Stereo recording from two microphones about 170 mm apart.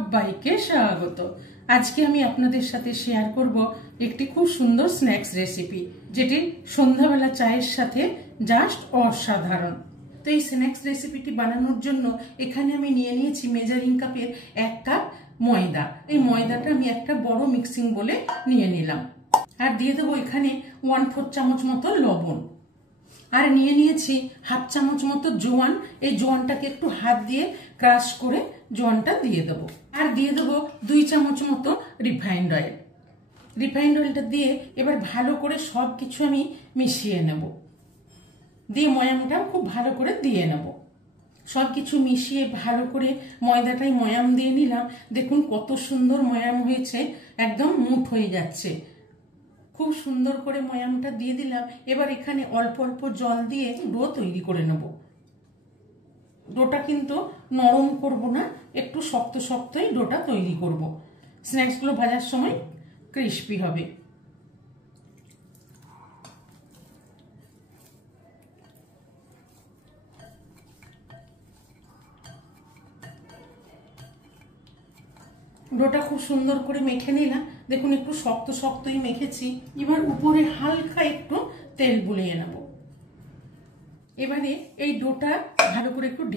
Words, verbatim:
সবাইকে স্বাগত। আজকে আমি আপনাদের সাথে শেয়ার করব একটি খুব সুন্দর স্ন্যাক্স রেসিপি, যেটি সন্ধ্যাবেলা চায়ের সাথে জাস্ট অসাধারণ। তো এই স্ন্যাক্স রেসিপিটি বানানোর জন্য এখানে আমি নিয়ে নিয়েছি মেজারিং কাপের এক কাপ ময়দা। এই ময়দাটা আমি একটা বড় মিক্সিং বলে নিয়ে নিলাম, আর দিয়ে দেবো এখানে ওয়ান ফোর চামচ মতো লবণ, আর নিয়ে নিয়েছি হাফ চামচ মতো জোয়ান। এই জোয়ানটাকে একটু হাত দিয়ে ক্রাশ করে জোয়ানটা দিয়ে দেবো, আর দিয়ে দেবো দুই চামচ মতো রিফাইন্ড অয়েল। রিফাইন্ড অয়েলটা দিয়ে এবার ভালো করে সব কিছু আমি মিশিয়ে নেব, দিয়ে ময়ামটাও খুব ভালো করে দিয়ে নেব। সব কিছু মিশিয়ে ভালো করে ময়দাটাই ময়াম দিয়ে নিলাম। দেখুন কত সুন্দর ময়াম হয়েছে, একদম মুঠ হয়ে যাচ্ছে। খুব সুন্দর করে ময়ামটা দিয়ে দিলাম। এবার এখানে অল্প অল্প জল দিয়ে ডো তৈরি করে নেব। ডোটা কিন্তু নরম করব না, একটু শক্ত শক্তই ডোটা তৈরি করব। স্ন্যাক্সগুলো ভাজার সময় ক্রিস্পি হবে। ডোটা খুব সুন্দর করে মেখে নিলাম। দেখুন একটু শক্ত শক্তই মেখেছি। এবার উপরে হালকা একটু তেল বুলিয়ে নেব। এবারে এই ডোটা ভালো করে একটু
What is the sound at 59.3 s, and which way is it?
A woman's voice, 50° left (ahead or behind).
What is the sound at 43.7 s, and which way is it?
A woman's voice, 50° left (ahead or behind).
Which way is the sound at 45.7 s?
55° left (ahead or behind).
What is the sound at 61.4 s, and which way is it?
A woman's voice, 50° left (ahead or behind).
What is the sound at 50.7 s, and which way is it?
A woman's voice, 55° left (ahead or behind).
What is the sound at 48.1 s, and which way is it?
A woman's voice, 60° left (ahead or behind).